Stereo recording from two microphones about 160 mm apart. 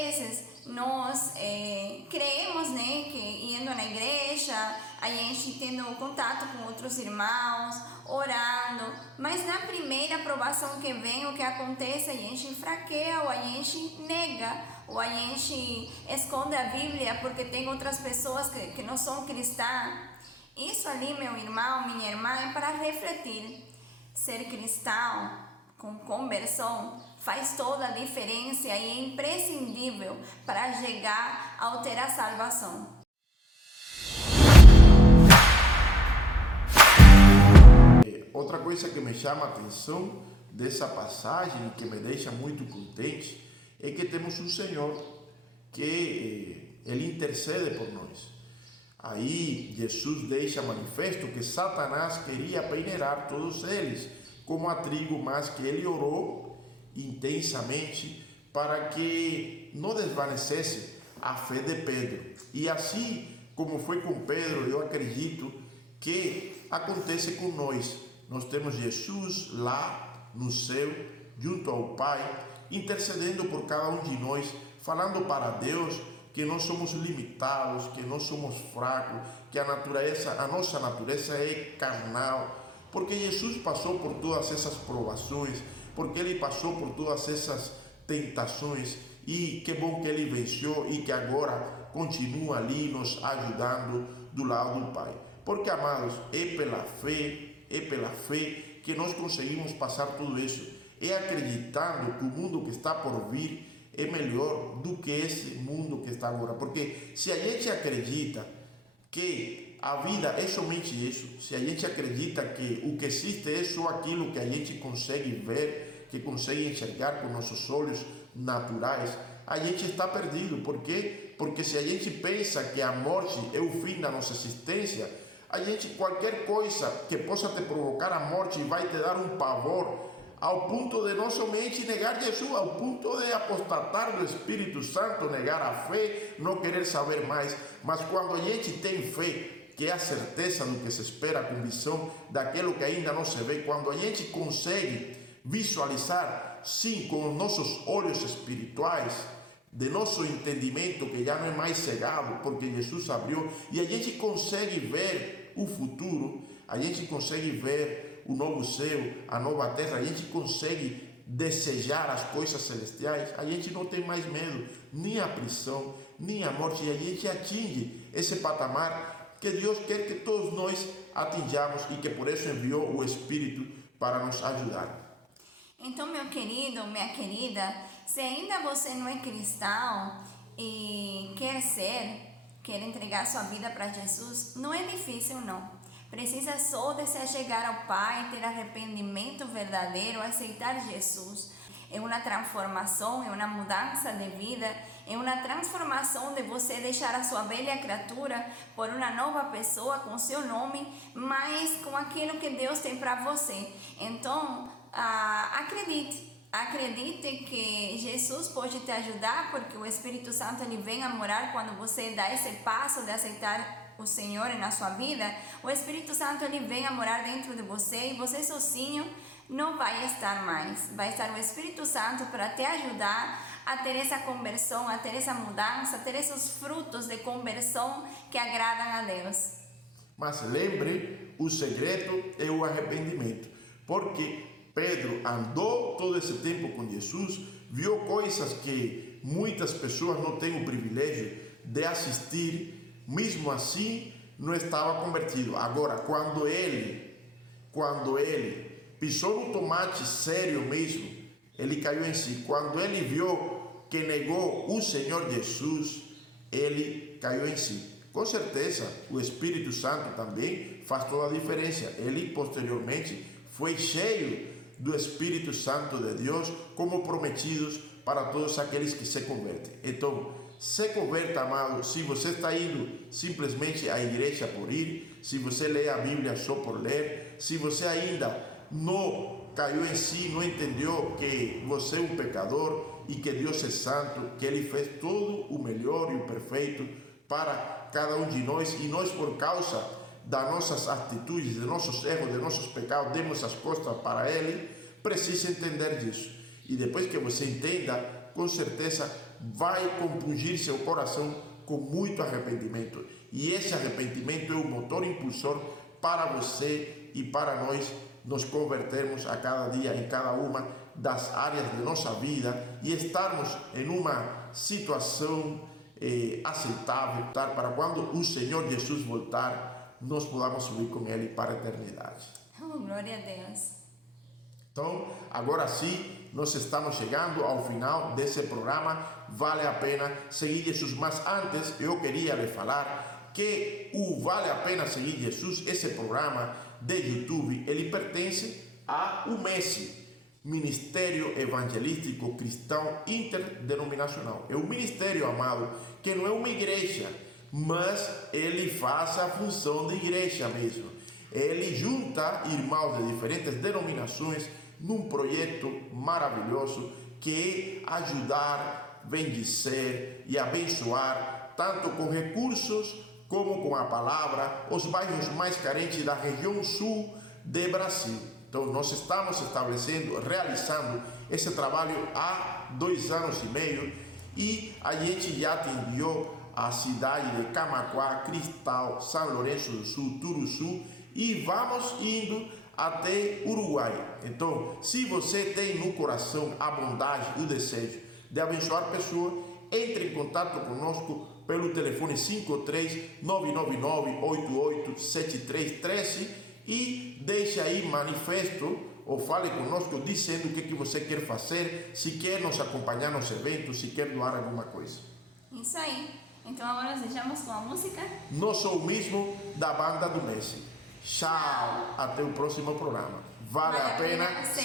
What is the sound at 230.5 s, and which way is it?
A man's voice, 25° left (ahead or behind).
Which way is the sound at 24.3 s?
15° right (ahead or behind).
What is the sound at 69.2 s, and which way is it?
A man's voice, 30° left (ahead or behind).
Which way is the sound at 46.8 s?
30° left (ahead or behind).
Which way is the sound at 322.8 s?
15° right (ahead or behind).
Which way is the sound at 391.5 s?
30° left (ahead or behind).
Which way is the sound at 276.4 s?
30° left (ahead or behind).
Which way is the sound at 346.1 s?
30° left (ahead or behind).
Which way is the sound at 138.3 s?
30° left (ahead or behind).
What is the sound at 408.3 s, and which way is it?
A man's voice, 30° left (ahead or behind).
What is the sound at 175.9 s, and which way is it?
A woman's voice, 10° right (ahead or behind).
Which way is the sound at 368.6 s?
30° left (ahead or behind).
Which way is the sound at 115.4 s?
30° left (ahead or behind).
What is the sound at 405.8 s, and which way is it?
A woman's voice, 10° right (ahead or behind).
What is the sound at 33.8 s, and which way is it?
Music, centre (ahead or behind).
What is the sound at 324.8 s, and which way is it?
A man's voice, 25° left (ahead or behind).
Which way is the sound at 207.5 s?
15° right (ahead or behind).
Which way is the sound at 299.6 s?
30° left (ahead or behind).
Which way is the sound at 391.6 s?
30° left (ahead or behind).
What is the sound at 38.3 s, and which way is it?
A man's voice, 30° left (ahead or behind).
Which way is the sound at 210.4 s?
15° right (ahead or behind).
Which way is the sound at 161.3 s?
30° left (ahead or behind).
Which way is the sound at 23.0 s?
15° right (ahead or behind).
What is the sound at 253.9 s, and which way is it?
A man's voice, 25° left (ahead or behind).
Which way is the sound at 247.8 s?
25° left (ahead or behind).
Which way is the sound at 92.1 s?
30° left (ahead or behind).